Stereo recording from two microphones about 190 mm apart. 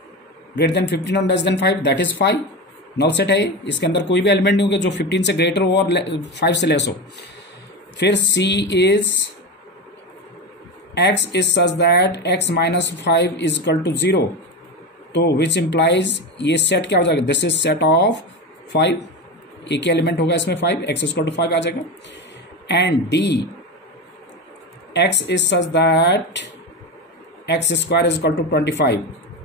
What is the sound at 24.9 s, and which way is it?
Speech, 70° left (ahead or behind).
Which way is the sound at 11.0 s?
65° left (ahead or behind).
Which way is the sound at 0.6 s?
65° left (ahead or behind).